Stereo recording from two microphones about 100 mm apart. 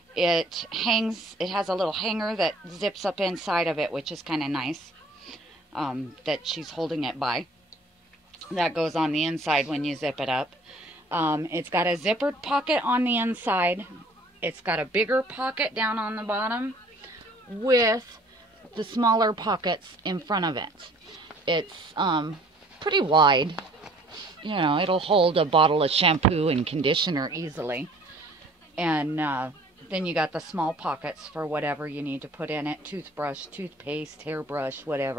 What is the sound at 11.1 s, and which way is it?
Speech, 20° right (ahead or behind).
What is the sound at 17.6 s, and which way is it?
Speech, 35° right (ahead or behind).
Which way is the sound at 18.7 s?
50° right (ahead or behind).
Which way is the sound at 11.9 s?
5° right (ahead or behind).